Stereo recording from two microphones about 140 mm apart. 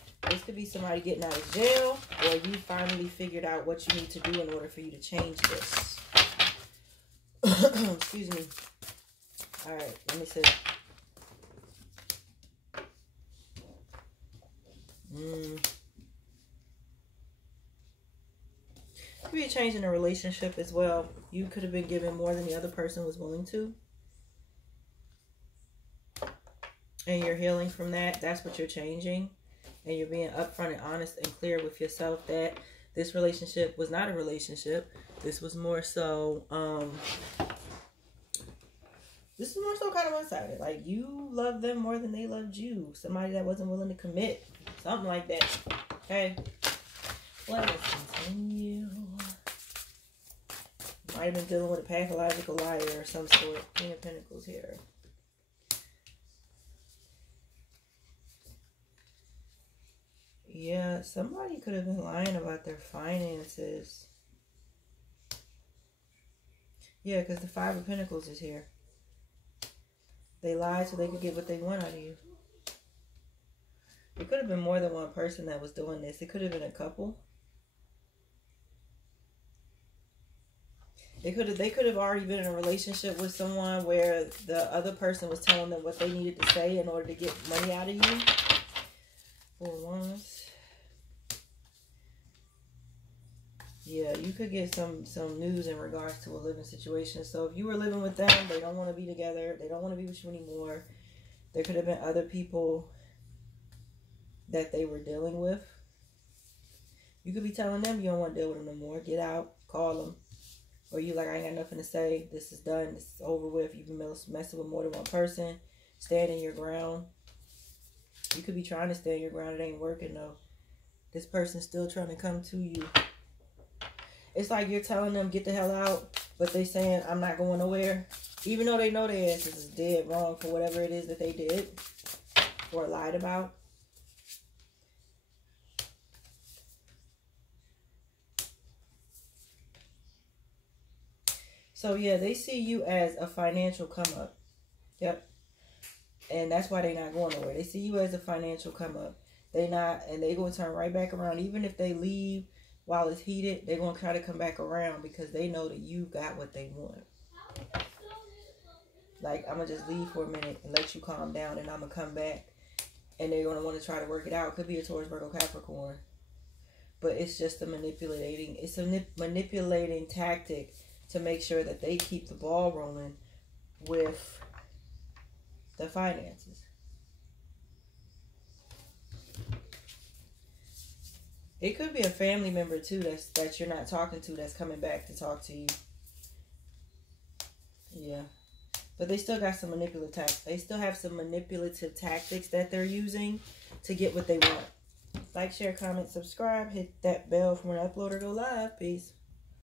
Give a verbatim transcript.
This could be somebody getting out of jail, or you finally figured out what you need to do in order for you to change this. Excuse me. All right, let me see. Mm. Could be a change in a relationship as well. You could have been given more than the other person was willing to. And you're healing from that. That's what you're changing. And you're being upfront and honest and clear with yourself that this relationship was not a relationship. This was more so, um, this is more so kind of one-sided. Like, you loved them more than they loved you. Somebody that wasn't willing to commit. Something like that. Okay. Let us continue. Might have been dealing with a pathological liar or some sort. King of Pentacles here. Yeah, somebody could have been lying about their finances. Yeah, because the Five of Pentacles is here. They lied so they could get what they want out of you. It could have been more than one person that was doing this. It could have been a couple. They could have, they could have already been in a relationship with someone where the other person was telling them what they needed to say in order to get money out of you. Four Wands. Yeah, you could get some some news in regards to a living situation. So if you were living with them, they don't want to be together. They don't want to be with you anymore. There could have been other people that they were dealing with. You could be telling them you don't want to deal with them no more. Get out. Call them. Or you like, I ain't got nothing to say. This is done. This is over with. You've been messing with more than one person. Stand in your ground. You could be trying to stand your ground. It ain't working though. This person's still trying to come to you. It's like you're telling them, get the hell out. But they saying, I'm not going nowhere. Even though they know their asses is dead wrong for whatever it is that they did. Or lied about. So yeah, they see you as a financial come up. Yep. And that's why they're not going nowhere. They see you as a financial come up. They not, and they going to turn right back around. Even if they leave while it's heated, they're going to try to come back around because they know that you got what they want. Like, I'm going to just leave for a minute and let you calm down and I'm going to come back. And they're going to want to try to work it out. It could be a Taurus, Virgo, Capricorn. But it's just a manipulating, it's a manipulating tactic to make sure that they keep the ball rolling with the finances. It could be a family member too that's that you're not talking to that's coming back to talk to you. Yeah. But they still got some manipulative tactics. They still have some manipulative tactics that they're using to get what they want. Like, share, comment, subscribe, hit that bell for when I upload or go live. Peace.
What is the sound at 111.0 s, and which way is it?
Speech, 20° left (ahead or behind).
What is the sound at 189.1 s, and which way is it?
Speech, 25° left (ahead or behind).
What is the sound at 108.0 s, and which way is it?
Speech, 25° left (ahead or behind).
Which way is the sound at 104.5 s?
25° left (ahead or behind).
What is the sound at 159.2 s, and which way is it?
Speech, 20° left (ahead or behind).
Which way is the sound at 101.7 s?
25° left (ahead or behind).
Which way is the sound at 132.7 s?
30° left (ahead or behind).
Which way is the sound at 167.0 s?
25° left (ahead or behind).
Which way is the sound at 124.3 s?
20° left (ahead or behind).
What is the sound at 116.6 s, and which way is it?
Speech, 20° left (ahead or behind).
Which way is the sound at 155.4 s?
20° left (ahead or behind).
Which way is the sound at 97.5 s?
20° left (ahead or behind).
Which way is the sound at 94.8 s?
25° left (ahead or behind).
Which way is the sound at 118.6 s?
20° left (ahead or behind).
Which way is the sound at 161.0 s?
20° left (ahead or behind).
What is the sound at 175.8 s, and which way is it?
Speech, 25° left (ahead or behind).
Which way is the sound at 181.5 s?
20° left (ahead or behind).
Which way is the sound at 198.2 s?
25° left (ahead or behind).